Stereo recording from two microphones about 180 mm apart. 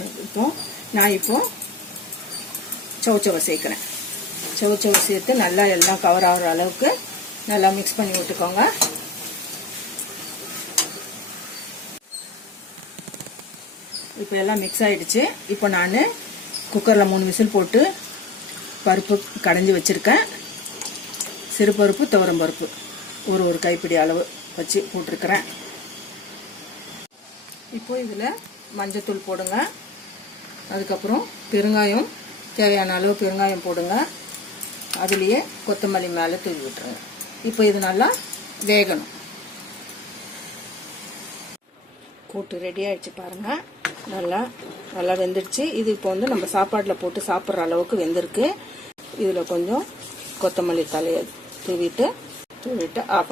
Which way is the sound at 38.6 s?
60° left (ahead or behind).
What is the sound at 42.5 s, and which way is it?
Speech, centre (ahead or behind).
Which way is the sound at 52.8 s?
5° right (ahead or behind).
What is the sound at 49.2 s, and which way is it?
Speech, centre (ahead or behind).